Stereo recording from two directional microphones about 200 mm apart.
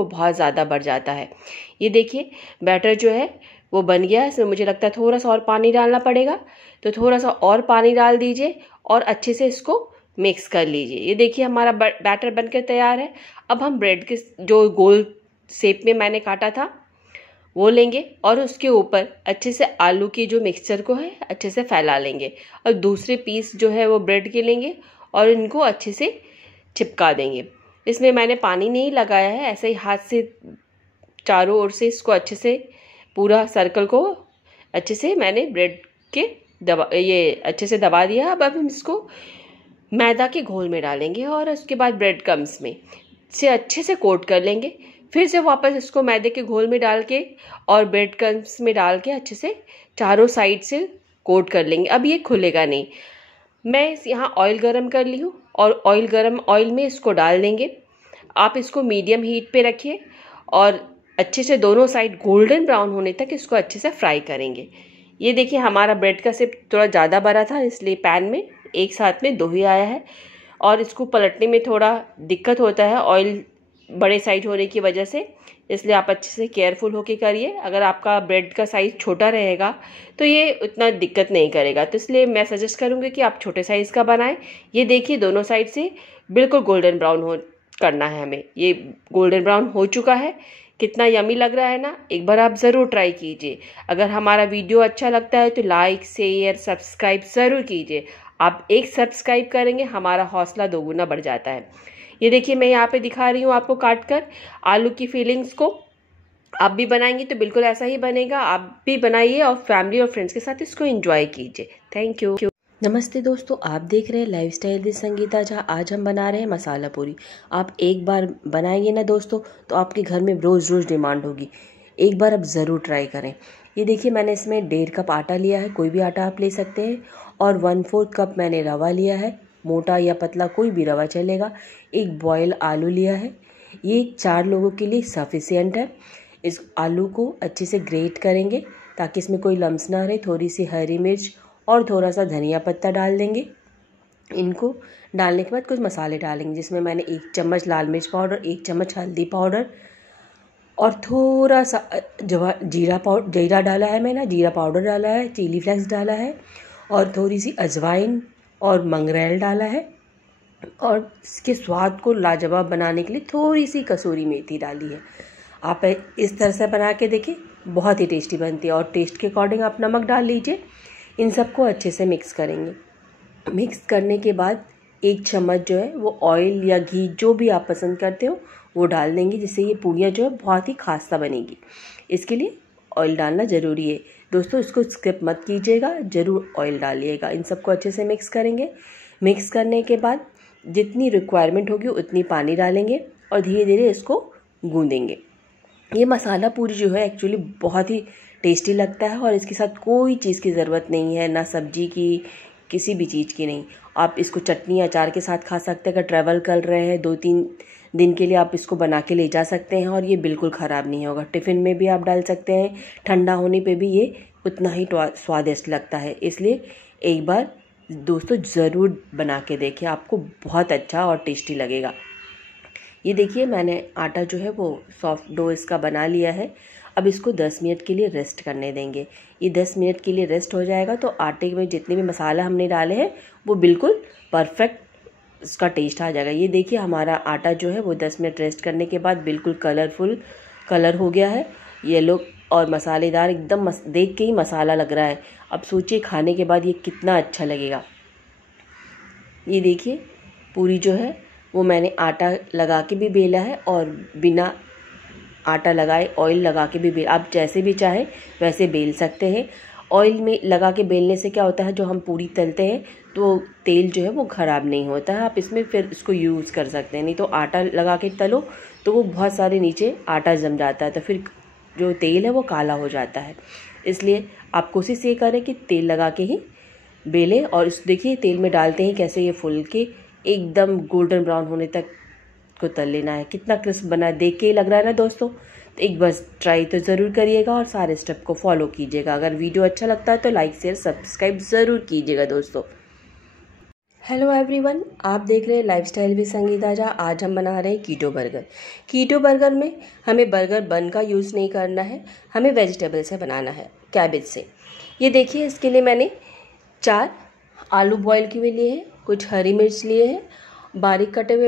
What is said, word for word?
वो बहुत ज़्यादा बढ़ जाता है। ये देखिए बैटर जो है वो बन गया। इसमें मुझे लगता है थोड़ा सा और पानी डालना पड़ेगा, तो थोड़ा सा और पानी डाल दीजिए और अच्छे से इसको मिक्स कर लीजिए। ये देखिए हमारा बैटर बनकर तैयार है। अब हम ब्रेड के जो गोल शेप में मैंने काटा था वो लेंगे और उसके ऊपर अच्छे से आलू की जो मिक्सचर को है अच्छे से फैला लेंगे और दूसरे पीस जो है वो ब्रेड के लेंगे और इनको अच्छे से चिपका देंगे। इसमें मैंने पानी नहीं लगाया है, ऐसे ही हाथ से चारों ओर से इसको अच्छे से पूरा सर्कल को अच्छे से मैंने ब्रेड के दबा ये अच्छे से दबा दिया। अब अब हम इसको मैदा के घोल में डालेंगे और उसके बाद ब्रेड क्रम्स में से अच्छे से कोट कर लेंगे। फिर से वापस इसको मैदे के घोल में डाल के और ब्रेड क्रम्स में डाल के अच्छे से चारों साइड से कोट कर लेंगे। अब ये खुलेगा नहीं। मैं यहाँ ऑयल गरम कर ली हूँ और ऑयल गरम ऑयल में इसको डाल देंगे। आप इसको मीडियम हीट पे रखिए और अच्छे से दोनों साइड गोल्डन ब्राउन होने तक इसको अच्छे से फ्राई करेंगे। ये देखिए हमारा ब्रेड का शेप थोड़ा ज़्यादा बड़ा था, इसलिए पैन में एक साथ में दो ही आया है और इसको पलटने में थोड़ा दिक्कत होता है ऑयल बड़े साइज होने की वजह से, इसलिए आप अच्छे से केयरफुल होके करिए। अगर आपका ब्रेड का साइज़ छोटा रहेगा तो ये उतना दिक्कत नहीं करेगा, तो इसलिए मैं सजेस्ट करूँगी कि आप छोटे साइज़ का बनाएं। ये देखिए दोनों साइड से बिल्कुल गोल्डन ब्राउन हो करना है हमें। ये गोल्डन ब्राउन हो चुका है। कितना यमी लग रहा है ना, एक बार आप ज़रूर ट्राई कीजिए। अगर हमारा वीडियो अच्छा लगता है तो लाइक शेयर सब्सक्राइब ज़रूर कीजिए। आप एक सब्सक्राइब करेंगे हमारा हौसला दोगुना बढ़ जाता है। ये देखिए मैं यहाँ पे दिखा रही हूँ आपको काट कर आलू की फीलिंग्स को। आप भी बनाएंगे तो बिल्कुल ऐसा ही बनेगा। आप भी बनाइए और फैमिली और फ्रेंड्स के साथ इसको एंजॉय कीजिए। Thank you. नमस्ते दोस्तों, आप देख रहे हैं लाइफस्टाइल विद संगीता झा। आज हम बना रहे हैं मसाला पूरी। आप एक बार बनाएंगे ना दोस्तों तो आपके घर में रोज़ रोज़ डिमांड होगी। एक बार आप ज़रूर ट्राई करें। ये देखिए मैंने इसमें डेढ़ कप आटा लिया है, कोई भी आटा आप ले सकते हैं, और वन फोर्थ कप मैंने रवा लिया है, मोटा या पतला कोई भी रवा चलेगा। एक बॉयल आलू लिया है, ये चार लोगों के लिए सफिशिएंट है। इस आलू को अच्छे से ग्रेट करेंगे ताकि इसमें कोई लम्स ना रहे। थोड़ी सी हरी मिर्च और थोड़ा सा धनिया पत्ता डाल देंगे। इनको डालने के बाद कुछ मसाले डालेंगे, जिसमें मैंने एक चम्मच लाल मिर्च पाउडर, एक चम्मच हल्दी पाउडर और थोड़ा सा जवा जीरा पाउडर जीरा डाला है मैंने, जीरा पाउडर डाला है, चिली फ्लेक्स डाला है और थोड़ी सी अजवाइन और मंगरेल डाला है और इसके स्वाद को लाजवाब बनाने के लिए थोड़ी सी कसूरी मेथी डाली है। आप इस तरह से बना के देखें, बहुत ही टेस्टी बनती है। और टेस्ट के अकॉर्डिंग आप नमक डाल लीजिए। इन सबको अच्छे से मिक्स करेंगे। मिक्स करने के बाद एक चम्मच जो है वो ऑयल या घी जो भी आप पसंद करते हो वो डाल देंगे, जिससे ये पूड़ियाँ जो है बहुत ही खासा बनेगी। इसके लिए ऑयल डालना ज़रूरी है दोस्तों, इसको स्किप मत कीजिएगा, ज़रूर ऑयल डालिएगा। इन सबको अच्छे से मिक्स करेंगे। मिक्स करने के बाद जितनी रिक्वायरमेंट होगी उतनी पानी डालेंगे और धीरे धीरे इसको गूँधेंगे। ये मसाला पूरी जो है एक्चुअली बहुत ही टेस्टी लगता है और इसके साथ कोई चीज़ की ज़रूरत नहीं है, ना सब्जी की, किसी भी चीज़ की नहीं। आप इसको चटनी अचार के साथ खा सकते हैं। अगर ट्रैवल कर रहे हैं दो तीन दिन के लिए आप इसको बना के ले जा सकते हैं और ये बिल्कुल ख़राब नहीं होगा। टिफ़िन में भी आप डाल सकते हैं, ठंडा होने पे भी ये उतना ही स्वादिष्ट लगता है। इसलिए एक बार दोस्तों ज़रूर बना के देखें, आपको बहुत अच्छा और टेस्टी लगेगा। ये देखिए मैंने आटा जो है वो सॉफ्ट डो इसका बना लिया है। अब इसको दस मिनट के लिए रेस्ट करने देंगे। ये दस मिनट के लिए रेस्ट हो जाएगा तो आटे में जितने भी मसाला हमने डाले हैं वो बिल्कुल परफेक्ट इसका टेस्ट आ जाएगा। ये देखिए हमारा आटा जो है वो दस मिनट रेस्ट करने के बाद बिल्कुल कलरफुल कलर हो गया है, येलो और मसालेदार, एकदम मस, देख के ही मसाला लग रहा है। अब सोचिए खाने के बाद ये कितना अच्छा लगेगा। ये देखिए पूरी जो है वो मैंने आटा लगा के भी बेला है और बिना आटा लगाए ऑयल लगा के भी बेल, आप जैसे भी चाहें वैसे बेल सकते हैं। ऑयल में लगा के बेलने से क्या होता है, जो हम पूरी तलते हैं तो तेल जो है वो ख़राब नहीं होता है, आप इसमें फिर इसको यूज़ कर सकते हैं। नहीं तो आटा लगा के तलो तो वो बहुत सारे नीचे आटा जम जाता है तो फिर जो तेल है वो काला हो जाता है। इसलिए आप कोशिश ये करें कि तेल लगा के ही बेलें। और इस देखिए तेल में डालते ही कैसे ये फुल के एकदम गोल्डन ब्राउन होने तक को तल लेना है। कितना क्रिस्प बना देख के ही लग रहा है ना दोस्तों। तो एक बार ट्राई तो ज़रूर करिएगा और सारे स्टेप को फॉलो कीजिएगा। अगर वीडियो अच्छा लगता है तो लाइक शेयर सब्सक्राइब ज़रूर कीजिएगा दोस्तों। हेलो एवरीवन, आप देख रहे हैं लाइफस्टाइल विद संगीता झा। आज हम बना रहे हैं कीटो बर्गर। कीटो बर्गर में हमें बर्गर बन का यूज़ नहीं करना है, हमें वेजिटेबल से बनाना है, कैबेज से। ये देखिए इसके लिए मैंने चार आलू बॉयल किए हुए लिए हैं, कुछ हरी मिर्च लिए हैं, बारीक कटे हुए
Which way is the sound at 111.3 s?
40° right (ahead or behind).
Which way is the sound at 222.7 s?
10° left (ahead or behind).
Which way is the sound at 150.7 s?
15° left (ahead or behind).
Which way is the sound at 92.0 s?
45° right (ahead or behind).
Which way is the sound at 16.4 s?
5° right (ahead or behind).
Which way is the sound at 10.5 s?
5° right (ahead or behind).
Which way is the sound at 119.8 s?
20° left (ahead or behind).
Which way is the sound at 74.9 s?
45° right (ahead or behind).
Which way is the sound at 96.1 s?
45° right (ahead or behind).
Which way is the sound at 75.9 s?
5° right (ahead or behind).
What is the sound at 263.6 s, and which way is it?
A woman's voice, 10° left (ahead or behind).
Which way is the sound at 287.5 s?
10° left (ahead or behind).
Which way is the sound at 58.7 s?
5° right (ahead or behind).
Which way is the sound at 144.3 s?
15° left (ahead or behind).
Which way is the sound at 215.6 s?
10° left (ahead or behind).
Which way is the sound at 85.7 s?
5° right (ahead or behind).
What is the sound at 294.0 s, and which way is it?
A woman's voice, 20° left (ahead or behind).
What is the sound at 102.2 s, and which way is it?
Speech, 45° right (ahead or behind).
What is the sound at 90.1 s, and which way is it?
A woman's voice, 45° right (ahead or behind).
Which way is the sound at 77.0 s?
45° right (ahead or behind).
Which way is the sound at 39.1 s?
5° right (ahead or behind).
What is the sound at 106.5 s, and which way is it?
Speech, 45° right (ahead or behind).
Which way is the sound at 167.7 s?
10° left (ahead or behind).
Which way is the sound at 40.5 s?
5° right (ahead or behind).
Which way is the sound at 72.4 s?
5° right (ahead or behind).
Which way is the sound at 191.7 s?
10° left (ahead or behind).